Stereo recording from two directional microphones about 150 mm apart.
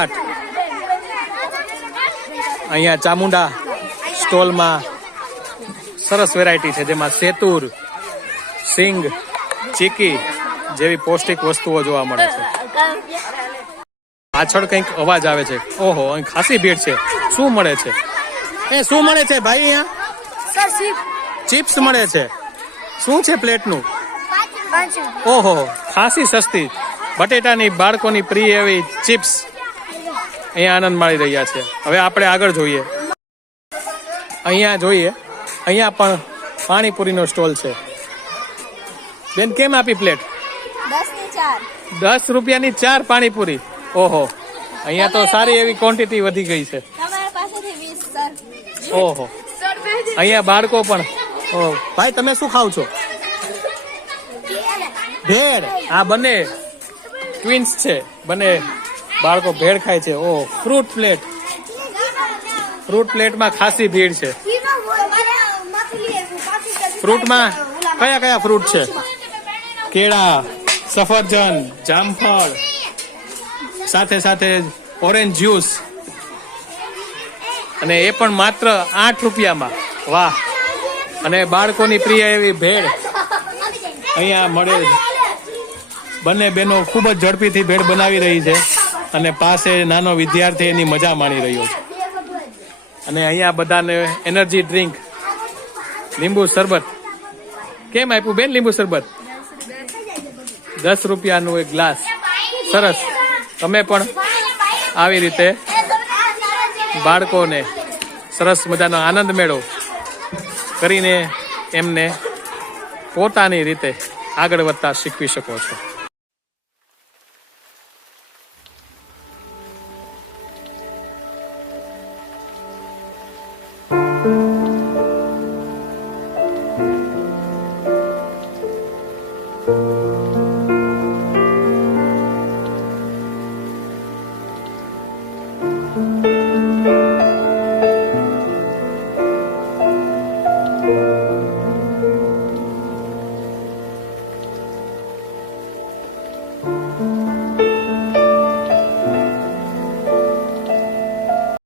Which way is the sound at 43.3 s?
10° right (ahead or behind).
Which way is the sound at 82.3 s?
25° left (ahead or behind).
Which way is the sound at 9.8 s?
70° right (ahead or behind).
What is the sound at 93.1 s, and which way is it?
Speech, 20° left (ahead or behind).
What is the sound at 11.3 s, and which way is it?
Speech, 20° right (ahead or behind).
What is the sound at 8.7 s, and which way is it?
Speech, 10° right (ahead or behind).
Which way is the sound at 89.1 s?
70° left (ahead or behind).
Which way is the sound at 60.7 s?
35° right (ahead or behind).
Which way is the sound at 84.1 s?
55° left (ahead or behind).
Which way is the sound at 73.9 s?
80° left.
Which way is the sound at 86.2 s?
60° left (ahead or behind).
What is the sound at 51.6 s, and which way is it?
Speech, 25° right (ahead or behind).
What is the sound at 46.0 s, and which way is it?
Speech, centre (ahead or behind).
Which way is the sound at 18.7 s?
30° right (ahead or behind).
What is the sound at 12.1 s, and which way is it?
Speech, 40° right (ahead or behind).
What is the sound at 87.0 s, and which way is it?
Speech, 70° left (ahead or behind).